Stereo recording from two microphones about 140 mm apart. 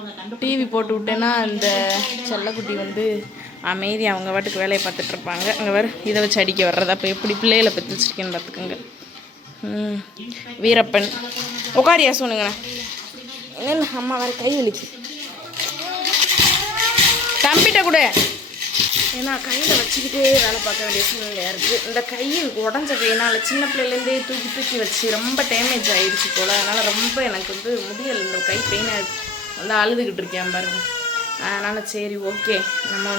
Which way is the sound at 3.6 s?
10° right (ahead or behind).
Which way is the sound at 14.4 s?
25° right (ahead or behind).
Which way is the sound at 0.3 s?
15° left (ahead or behind).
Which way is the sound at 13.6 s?
20° right (ahead or behind).